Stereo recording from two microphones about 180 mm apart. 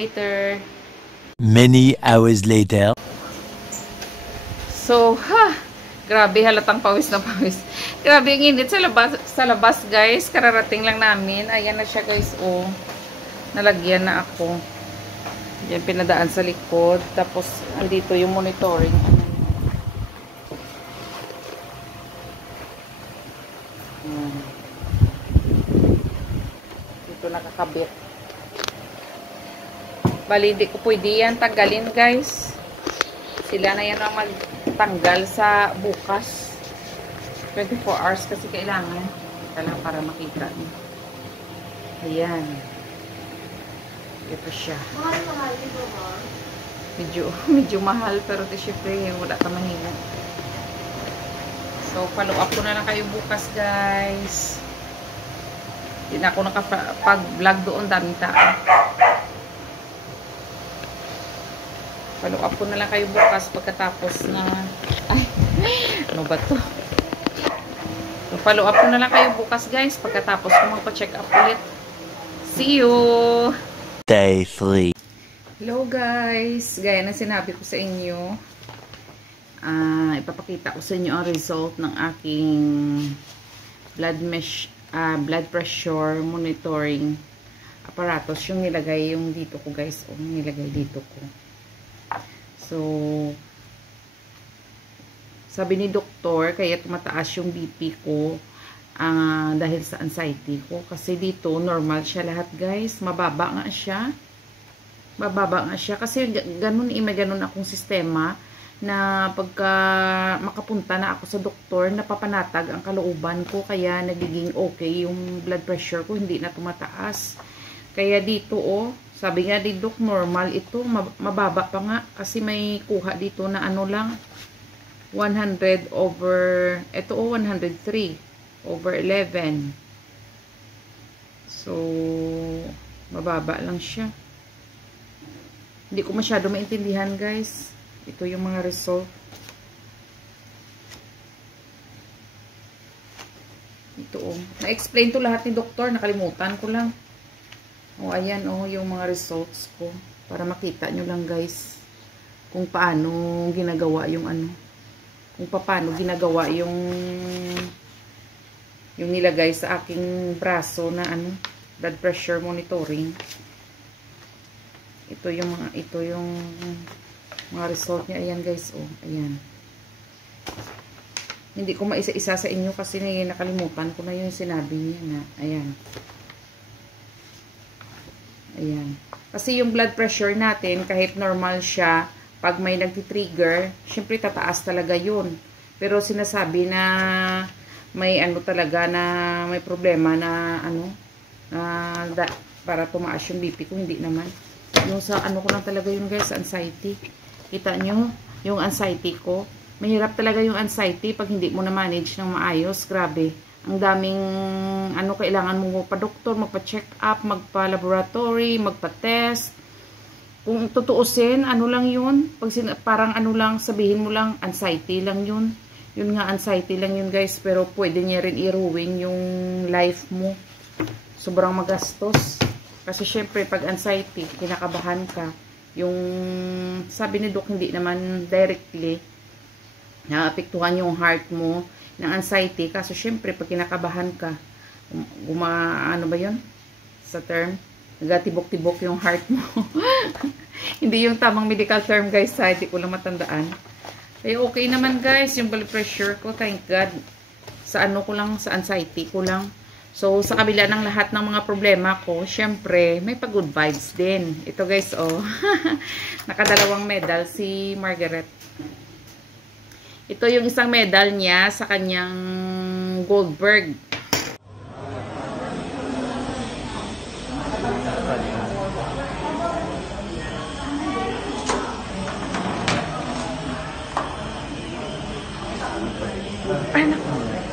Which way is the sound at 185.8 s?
10° right (ahead or behind).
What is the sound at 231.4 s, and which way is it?
Speech, 10° right (ahead or behind).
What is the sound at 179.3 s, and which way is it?
Speech, 15° right (ahead or behind).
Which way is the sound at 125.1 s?
5° right (ahead or behind).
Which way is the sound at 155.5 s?
10° right (ahead or behind).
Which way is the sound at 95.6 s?
5° right (ahead or behind).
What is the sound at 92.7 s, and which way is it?
Speech, 5° right (ahead or behind).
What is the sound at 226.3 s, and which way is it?
Speech, 10° right (ahead or behind).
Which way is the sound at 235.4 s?
10° right (ahead or behind).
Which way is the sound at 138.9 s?
5° right (ahead or behind).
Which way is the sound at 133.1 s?
5° right (ahead or behind).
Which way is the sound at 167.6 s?
10° right (ahead or behind).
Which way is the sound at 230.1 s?
10° right (ahead or behind).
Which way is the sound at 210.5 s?
10° right (ahead or behind).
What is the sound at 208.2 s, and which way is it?
Speech, 10° right (ahead or behind).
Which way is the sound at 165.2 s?
10° right (ahead or behind).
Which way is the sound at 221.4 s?
10° right (ahead or behind).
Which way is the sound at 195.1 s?
10° right (ahead or behind).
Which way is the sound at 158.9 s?
10° right (ahead or behind).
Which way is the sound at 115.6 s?
10° right (ahead or behind).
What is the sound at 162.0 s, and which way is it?
Speech, 10° right (ahead or behind).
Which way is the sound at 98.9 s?
10° right (ahead or behind).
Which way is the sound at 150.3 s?
15° right (ahead or behind).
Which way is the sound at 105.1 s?
5° right (ahead or behind).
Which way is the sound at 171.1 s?
15° right (ahead or behind).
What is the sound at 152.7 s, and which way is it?
Speech, 15° right (ahead or behind).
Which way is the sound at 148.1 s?
15° right (ahead or behind).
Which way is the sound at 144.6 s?
15° right (ahead or behind).